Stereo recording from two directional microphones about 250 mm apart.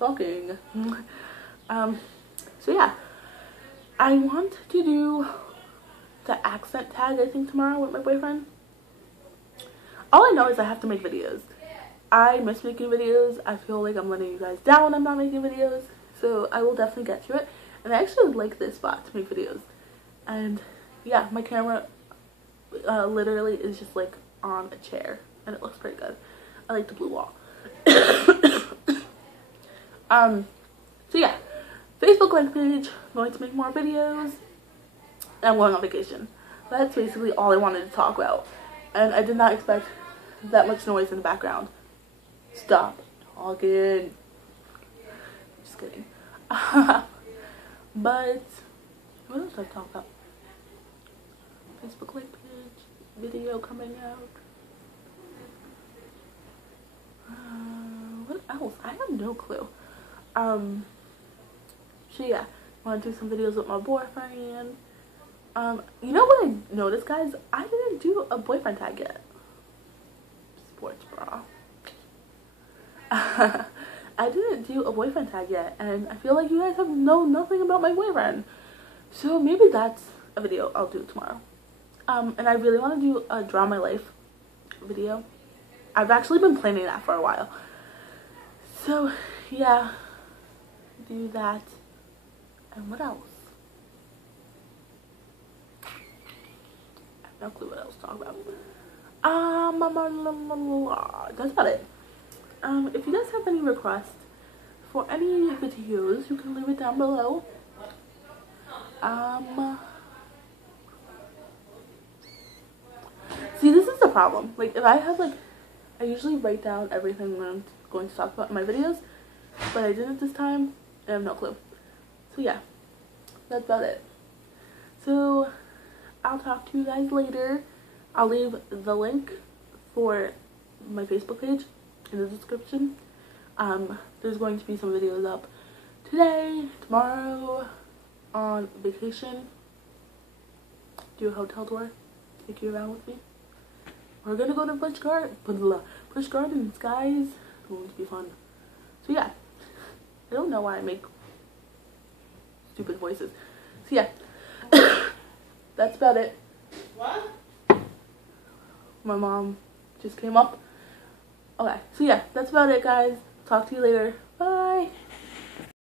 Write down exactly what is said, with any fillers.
talking. um, so yeah, I want to do the accent tag, I think, tomorrow with my boyfriend. All I know is I have to make videos. I miss making videos. I feel like I'm letting you guys down when I'm not making videos. So I will definitely get to it. And I actually like this spot to make videos. And yeah, my camera uh, literally is just like on a chair. And it looks pretty good. I like the blue wall. um, so yeah, Facebook like page, going to make more videos. I'm going on vacation. That's basically all I wanted to talk about. And I did not expect that much noise in the background. Stop talking. Just kidding. But what else did I talk about? Facebook like page, video coming out. Uh, what else? I have no clue. Um. So yeah, I want to do some videos with my boyfriend. Um, you know what I noticed, guys? I didn't do a boyfriend tag yet. Sports bra. I didn't do a boyfriend tag yet, and I feel like you guys have know nothing about my boyfriend. So maybe that's a video I'll do tomorrow. Um, and I really want to do a draw my life video. I've actually been planning that for a while. So yeah, do that. And what else? No clue what else to talk about. Um, that's about it. Um, if you guys have any requests for any videos, you can leave it down below. Um, see, this is the problem. Like, if I have like, I usually write down everything that I'm going to talk about in my videos, but I didn't this time. I have no clue. So yeah, that's about it. So I'll talk to you guys later. I'll leave the link for my Facebook page in the description. Um, there's going to be some videos up today, tomorrow, on vacation. Do a hotel tour. Take you around with me. We're gonna go to Busch Gardens. Busch Gardens, guys. It's going to be fun. So yeah, I don't know why I make stupid voices. So yeah. That's about it. What? My mom just came up. Okay, so yeah, that's about it, guys. Talk to you later. Bye.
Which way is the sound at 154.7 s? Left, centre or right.
Centre.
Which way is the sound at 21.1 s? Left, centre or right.
Centre.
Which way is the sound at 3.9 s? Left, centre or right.
Centre.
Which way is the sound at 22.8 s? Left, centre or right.
Centre.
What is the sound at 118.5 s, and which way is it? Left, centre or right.
Speech, centre.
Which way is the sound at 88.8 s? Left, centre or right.
Centre.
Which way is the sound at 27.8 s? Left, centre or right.
Centre.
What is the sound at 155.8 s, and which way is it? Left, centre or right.
Speech, centre.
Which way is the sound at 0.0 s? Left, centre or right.
Centre.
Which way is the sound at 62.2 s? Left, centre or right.
Centre.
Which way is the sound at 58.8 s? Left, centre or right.
Centre.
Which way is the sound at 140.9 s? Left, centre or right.
Centre.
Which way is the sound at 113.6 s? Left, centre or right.
Centre.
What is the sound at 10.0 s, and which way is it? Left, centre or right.
Speech, centre.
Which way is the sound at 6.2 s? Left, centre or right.
Centre.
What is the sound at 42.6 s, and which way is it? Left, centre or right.
A woman's voice, centre.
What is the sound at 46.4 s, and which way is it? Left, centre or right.
A woman's voice, centre.